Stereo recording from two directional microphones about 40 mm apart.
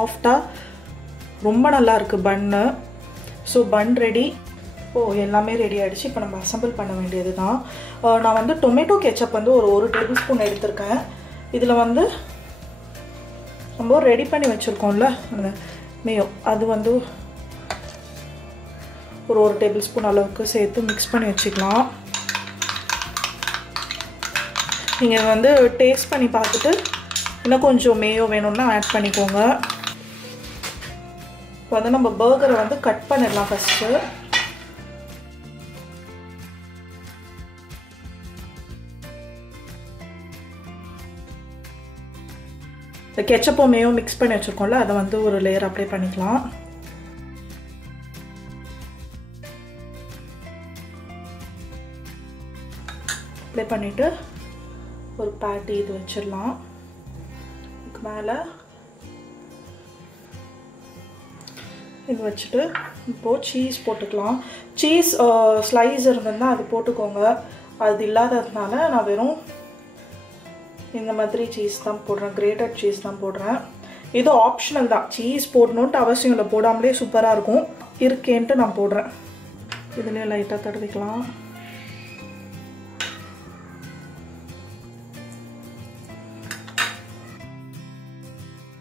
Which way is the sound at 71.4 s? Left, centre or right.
Left.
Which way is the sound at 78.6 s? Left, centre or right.
Left.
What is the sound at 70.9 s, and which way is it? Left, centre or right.
Speech, left.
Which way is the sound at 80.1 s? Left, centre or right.
Left.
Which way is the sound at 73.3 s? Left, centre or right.
Left.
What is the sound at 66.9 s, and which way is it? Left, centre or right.
Speech, left.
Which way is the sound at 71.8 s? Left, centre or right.
Centre.